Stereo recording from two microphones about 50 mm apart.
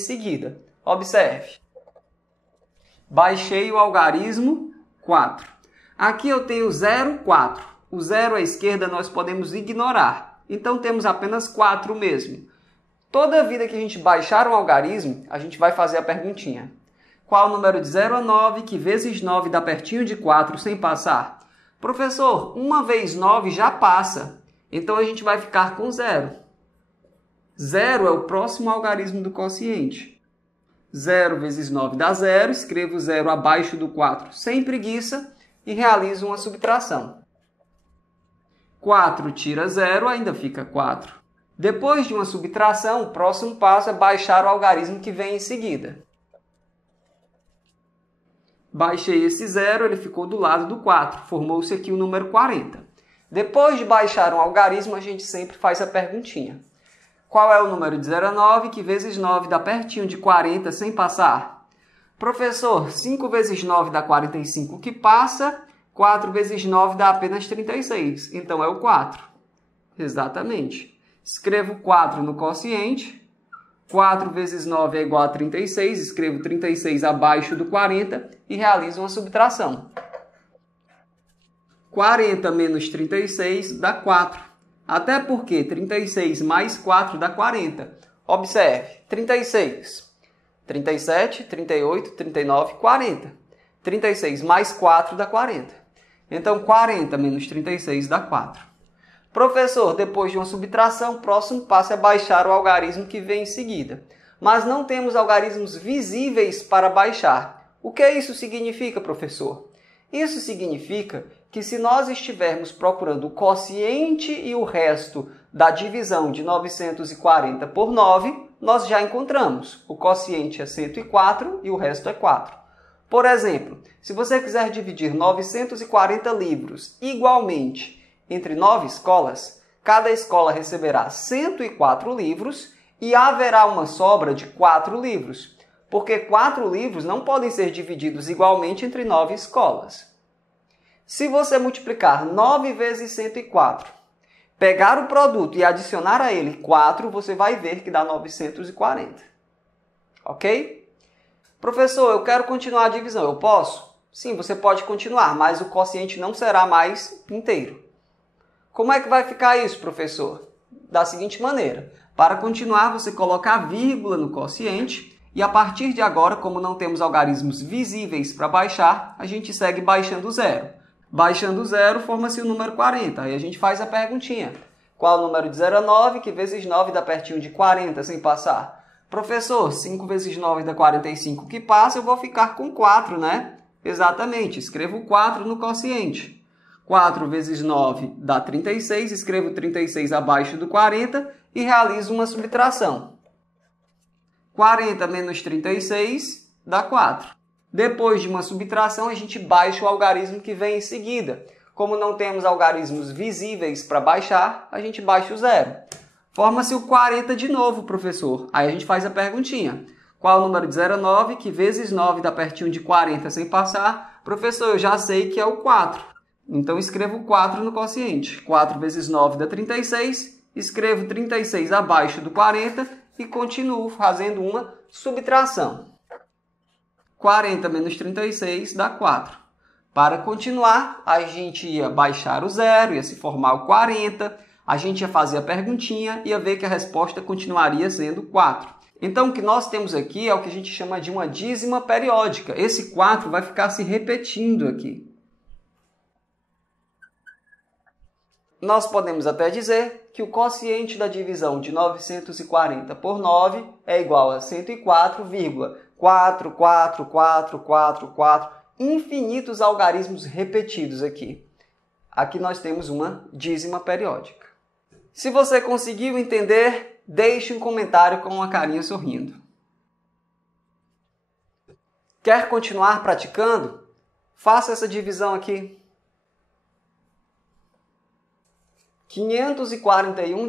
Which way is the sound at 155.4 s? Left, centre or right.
Centre.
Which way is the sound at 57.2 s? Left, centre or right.
Centre.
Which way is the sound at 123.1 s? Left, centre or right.
Centre.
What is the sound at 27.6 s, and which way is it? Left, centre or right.
Speech, centre.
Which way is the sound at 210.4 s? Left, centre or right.
Centre.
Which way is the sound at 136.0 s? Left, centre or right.
Centre.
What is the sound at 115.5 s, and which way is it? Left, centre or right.
Speech, centre.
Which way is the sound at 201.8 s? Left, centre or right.
Left.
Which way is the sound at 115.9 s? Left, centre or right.
Centre.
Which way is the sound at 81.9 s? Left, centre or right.
Centre.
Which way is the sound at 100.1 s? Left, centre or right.
Centre.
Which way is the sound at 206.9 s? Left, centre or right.
Centre.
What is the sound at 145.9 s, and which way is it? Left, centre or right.
A man's voice, centre.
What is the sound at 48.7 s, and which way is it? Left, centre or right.
Speech, centre.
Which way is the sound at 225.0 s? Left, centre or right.
Centre.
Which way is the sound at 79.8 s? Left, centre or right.
Centre.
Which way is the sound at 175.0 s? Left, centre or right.
Centre.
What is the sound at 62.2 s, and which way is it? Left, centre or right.
Speech, centre.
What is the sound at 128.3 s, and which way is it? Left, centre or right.
Speech, left.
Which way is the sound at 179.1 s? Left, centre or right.
Centre.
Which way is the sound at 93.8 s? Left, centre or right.
Centre.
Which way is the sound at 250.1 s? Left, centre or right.
Left.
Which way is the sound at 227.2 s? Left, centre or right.
Centre.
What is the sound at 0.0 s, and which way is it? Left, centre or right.
Speech, centre.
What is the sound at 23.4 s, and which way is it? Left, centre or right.
Speech, centre.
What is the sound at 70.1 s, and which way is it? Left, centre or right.
Speech, centre.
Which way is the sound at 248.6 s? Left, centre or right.
Centre.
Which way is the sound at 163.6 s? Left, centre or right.
Centre.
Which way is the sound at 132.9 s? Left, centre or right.
Centre.